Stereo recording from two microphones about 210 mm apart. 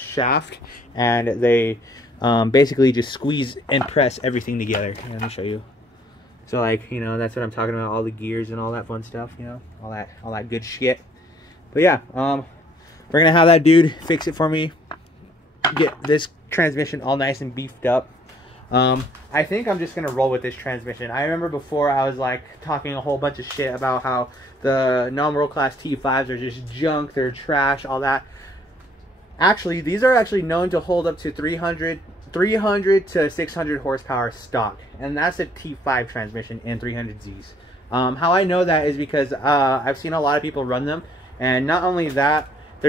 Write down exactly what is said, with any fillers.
shaft, and they um, basically just squeeze and press everything together. Here, let me show you. So like, you know, that's what I'm talking about, all the gears and all that fun stuff, you know, all that all that good shit. But yeah, um, we're gonna have that dude fix it for me, get this transmission all nice and beefed up. Um, I think I'm just gonna roll with this transmission. I remember before I was like talking a whole bunch of shit about how the non-world class T fives are just junk, they're trash, all that. Actually, these are actually known to hold up to three hundred to six hundred horsepower stock, and that's a T five transmission in three hundred Z's. Um, how I know that is because uh, I've seen a lot of people run them, and not only that,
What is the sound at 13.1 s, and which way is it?
Speech, 20° left (ahead or behind).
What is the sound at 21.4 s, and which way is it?
A man's voice, 20° left (ahead or behind).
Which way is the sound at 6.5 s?
10° left (ahead or behind).